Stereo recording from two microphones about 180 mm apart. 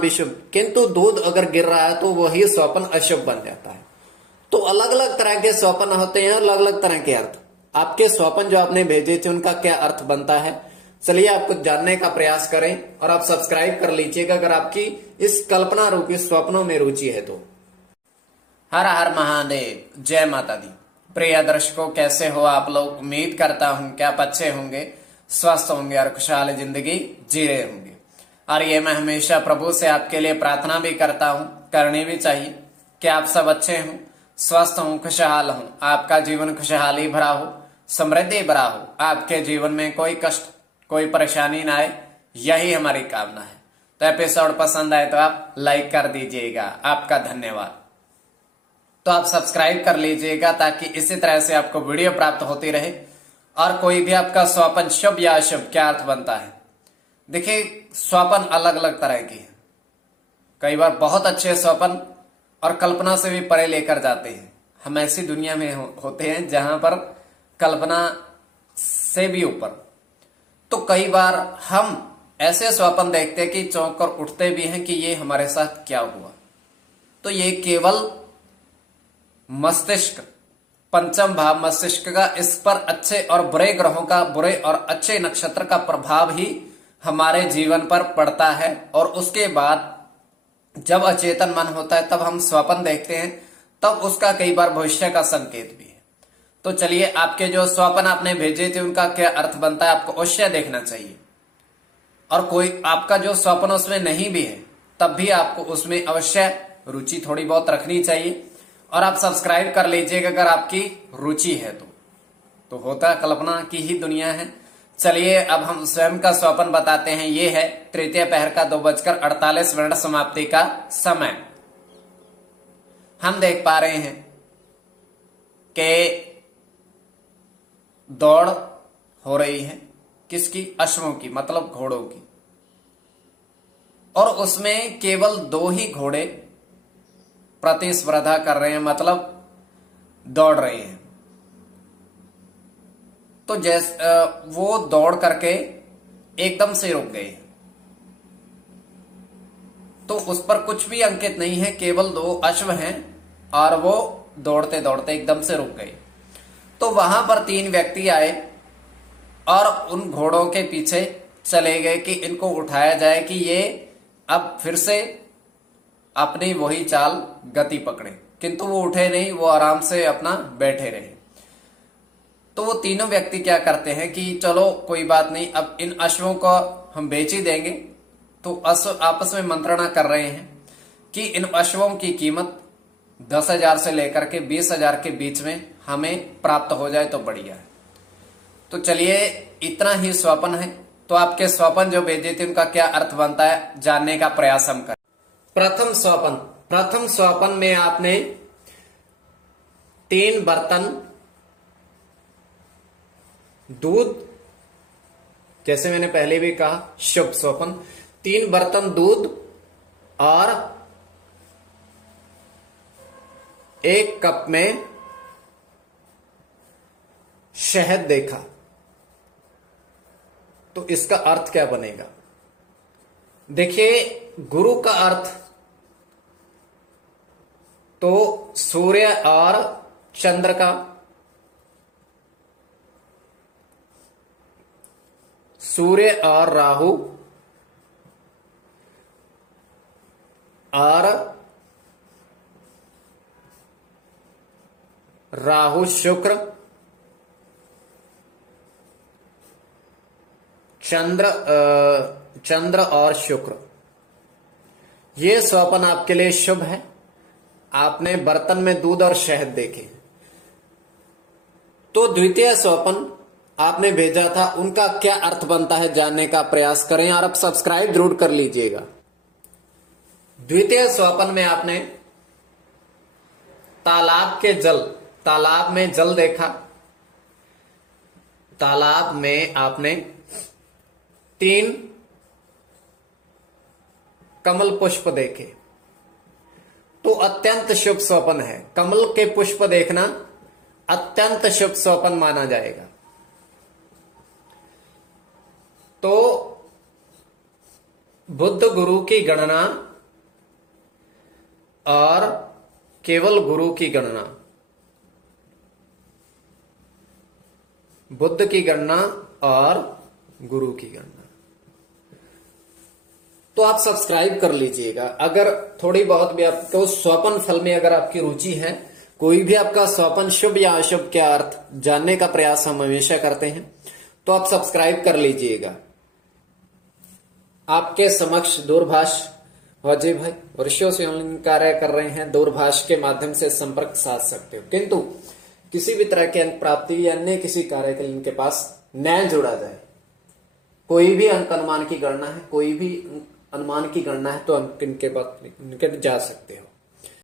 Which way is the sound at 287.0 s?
55° right (ahead or behind).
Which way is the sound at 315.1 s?
45° right (ahead or behind).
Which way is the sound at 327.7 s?
35° right (ahead or behind).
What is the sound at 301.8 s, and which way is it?
Speech, 60° right (ahead or behind).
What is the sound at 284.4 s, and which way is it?
Speech, 55° right (ahead or behind).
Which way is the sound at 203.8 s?
55° right (ahead or behind).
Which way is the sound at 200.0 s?
55° right (ahead or behind).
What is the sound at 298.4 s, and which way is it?
Speech, 55° right (ahead or behind).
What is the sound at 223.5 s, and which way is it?
Speech, 60° right (ahead or behind).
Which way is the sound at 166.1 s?
Centre (ahead or behind).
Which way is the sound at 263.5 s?
40° right (ahead or behind).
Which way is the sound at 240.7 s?
55° right (ahead or behind).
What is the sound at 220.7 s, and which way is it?
Speech, 55° right (ahead or behind).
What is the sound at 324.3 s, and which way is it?
Speech, 45° right (ahead or behind).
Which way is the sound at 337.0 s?
25° right (ahead or behind).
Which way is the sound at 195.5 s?
60° right (ahead or behind).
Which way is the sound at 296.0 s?
55° right (ahead or behind).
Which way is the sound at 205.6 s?
55° right (ahead or behind).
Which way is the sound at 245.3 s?
55° right (ahead or behind).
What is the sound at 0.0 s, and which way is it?
A man's voice, 45° right (ahead or behind).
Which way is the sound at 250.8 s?
55° right (ahead or behind).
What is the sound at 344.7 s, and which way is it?
Speech, 35° right (ahead or behind).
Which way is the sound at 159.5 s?
Centre (ahead or behind).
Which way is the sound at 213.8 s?
55° right (ahead or behind).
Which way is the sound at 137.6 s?
Centre (ahead or behind).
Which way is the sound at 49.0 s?
Centre (ahead or behind).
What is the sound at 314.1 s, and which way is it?
A woman's voice, 30° right (ahead or behind).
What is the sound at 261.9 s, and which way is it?
Speech, 40° right (ahead or behind).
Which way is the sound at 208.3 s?
50° right (ahead or behind).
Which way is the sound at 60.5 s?
Centre (ahead or behind).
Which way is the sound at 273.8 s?
60° right (ahead or behind).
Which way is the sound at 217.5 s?
55° right (ahead or behind).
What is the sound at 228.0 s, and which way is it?
Speech, 55° right (ahead or behind).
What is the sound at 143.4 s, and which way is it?
Speech, centre (ahead or behind).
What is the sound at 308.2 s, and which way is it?
Speech, 55° right (ahead or behind).